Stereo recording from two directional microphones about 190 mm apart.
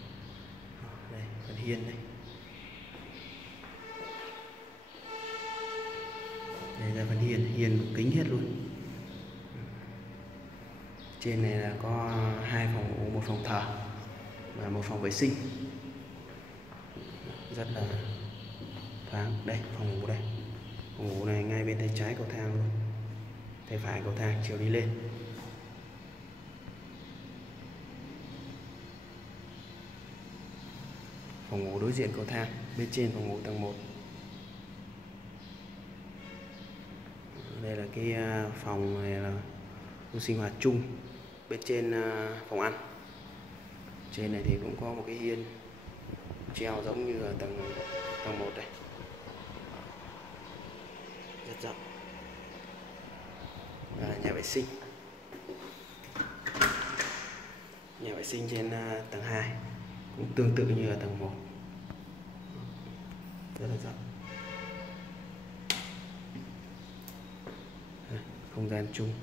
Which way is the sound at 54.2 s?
15° right (ahead or behind).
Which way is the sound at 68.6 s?
10° right (ahead or behind).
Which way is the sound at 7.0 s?
10° right (ahead or behind).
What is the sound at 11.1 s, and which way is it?
Speech, 10° right (ahead or behind).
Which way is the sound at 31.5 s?
10° right (ahead or behind).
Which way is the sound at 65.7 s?
50° right (ahead or behind).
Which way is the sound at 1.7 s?
10° right (ahead or behind).